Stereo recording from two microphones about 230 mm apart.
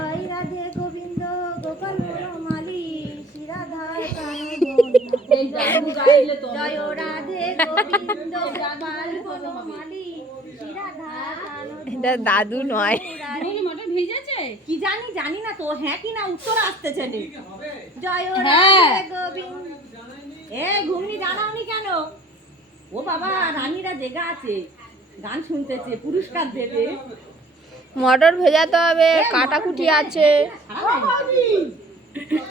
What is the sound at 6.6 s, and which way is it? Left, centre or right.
Speech, centre.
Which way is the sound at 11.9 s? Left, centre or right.
Centre.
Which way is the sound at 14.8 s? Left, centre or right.
Centre.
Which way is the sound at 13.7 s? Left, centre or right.
Left.